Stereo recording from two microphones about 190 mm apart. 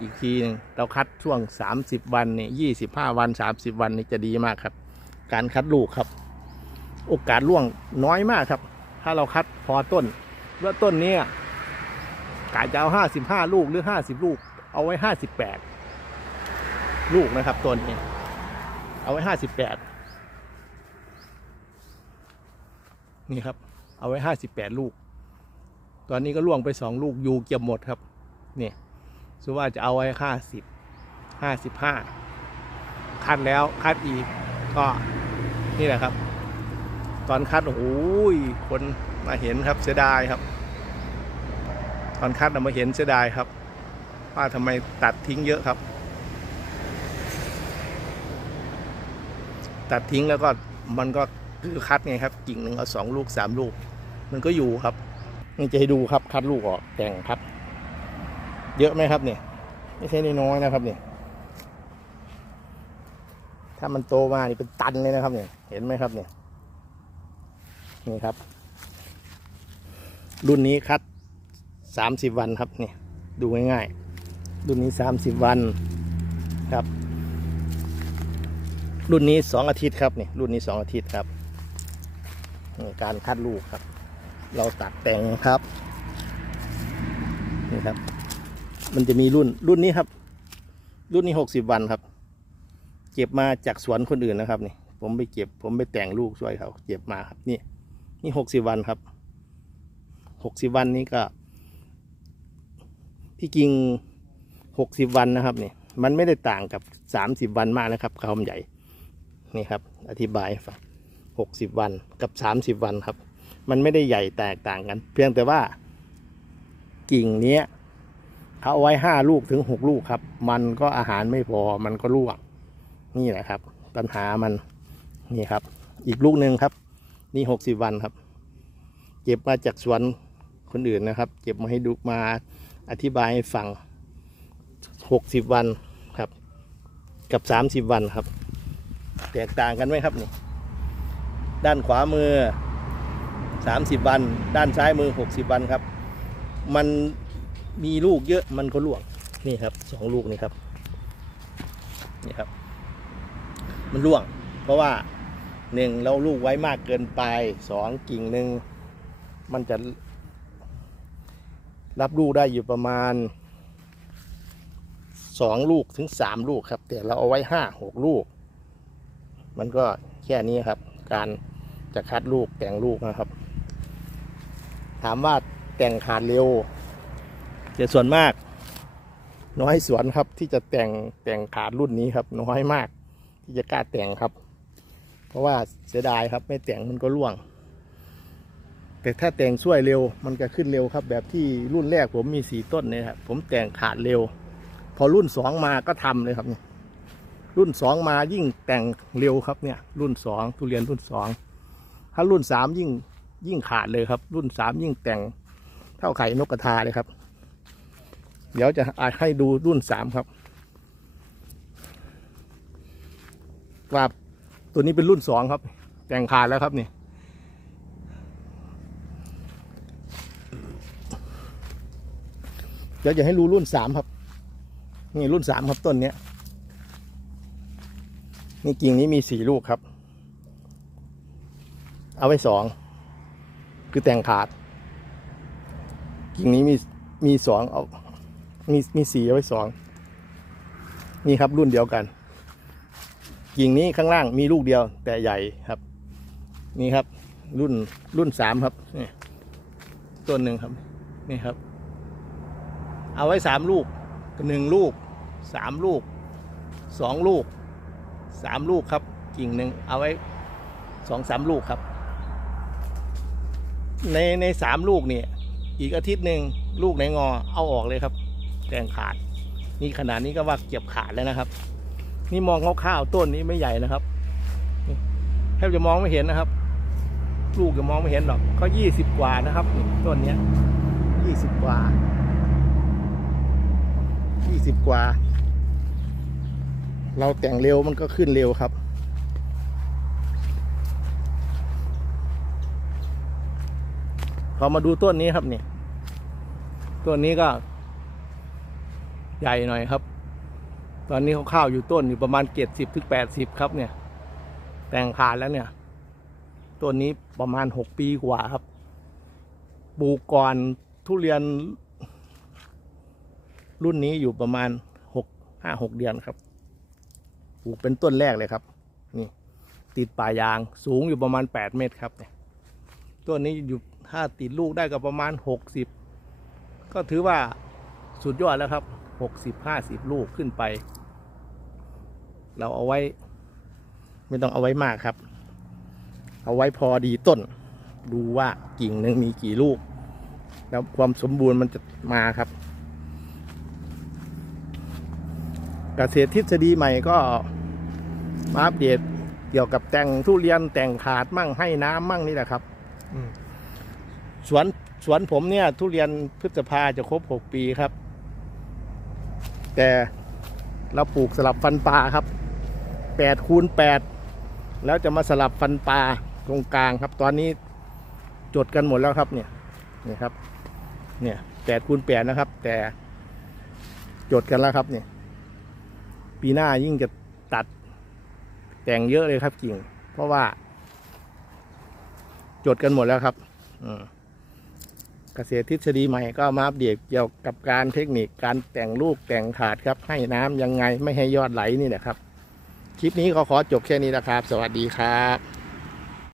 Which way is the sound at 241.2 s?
15° left (ahead or behind).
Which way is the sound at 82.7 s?
15° left (ahead or behind).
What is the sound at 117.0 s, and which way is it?
Speech, 10° left (ahead or behind).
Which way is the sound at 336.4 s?
10° left (ahead or behind).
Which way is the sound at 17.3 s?
5° left (ahead or behind).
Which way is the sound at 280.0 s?
10° left (ahead or behind).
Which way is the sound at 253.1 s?
5° left (ahead or behind).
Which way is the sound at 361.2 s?
15° left (ahead or behind).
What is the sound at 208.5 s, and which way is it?
Speech, centre (ahead or behind).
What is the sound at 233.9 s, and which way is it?
Speech, 10° left (ahead or behind).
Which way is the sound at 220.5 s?
Centre (ahead or behind).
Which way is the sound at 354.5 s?
Centre (ahead or behind).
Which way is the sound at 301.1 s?
5° left (ahead or behind).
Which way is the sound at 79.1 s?
5° left (ahead or behind).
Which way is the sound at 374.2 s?
15° left (ahead or behind).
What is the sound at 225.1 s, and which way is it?
A man's voice, 20° left (ahead or behind).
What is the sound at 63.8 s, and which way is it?
Speech, 15° left (ahead or behind).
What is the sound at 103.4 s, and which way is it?
Speech, 5° left (ahead or behind).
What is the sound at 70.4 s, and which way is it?
Speech, 15° left (ahead or behind).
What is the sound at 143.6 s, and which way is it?
Speech, centre (ahead or behind).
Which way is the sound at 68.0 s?
10° left (ahead or behind).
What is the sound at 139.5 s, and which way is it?
Speech, centre (ahead or behind).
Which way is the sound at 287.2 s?
20° left (ahead or behind).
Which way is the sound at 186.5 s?
10° left (ahead or behind).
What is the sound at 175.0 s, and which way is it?
Speech, 10° left (ahead or behind).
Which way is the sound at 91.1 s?
Centre (ahead or behind).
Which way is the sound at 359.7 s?
15° left (ahead or behind).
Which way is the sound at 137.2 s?
5° left (ahead or behind).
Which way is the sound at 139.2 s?
15° right (ahead or behind).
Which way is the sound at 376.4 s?
15° left (ahead or behind).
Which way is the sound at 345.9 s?
10° left (ahead or behind).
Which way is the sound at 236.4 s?
10° left (ahead or behind).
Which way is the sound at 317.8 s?
15° left (ahead or behind).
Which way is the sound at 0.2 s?
5° left (ahead or behind).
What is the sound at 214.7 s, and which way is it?
A man's voice, 15° left (ahead or behind).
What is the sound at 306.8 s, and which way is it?
Speech, 5° left (ahead or behind).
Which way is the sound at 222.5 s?
25° left (ahead or behind).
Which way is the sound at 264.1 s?
Centre (ahead or behind).